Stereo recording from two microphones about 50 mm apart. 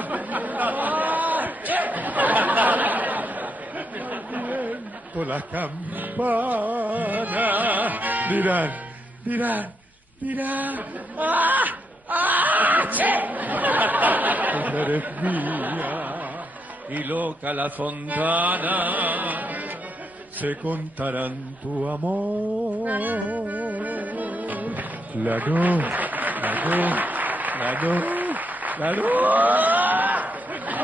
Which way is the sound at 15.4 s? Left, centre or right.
Right.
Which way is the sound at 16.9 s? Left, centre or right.
Right.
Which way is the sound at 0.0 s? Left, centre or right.
Right.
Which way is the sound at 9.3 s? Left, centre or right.
Right.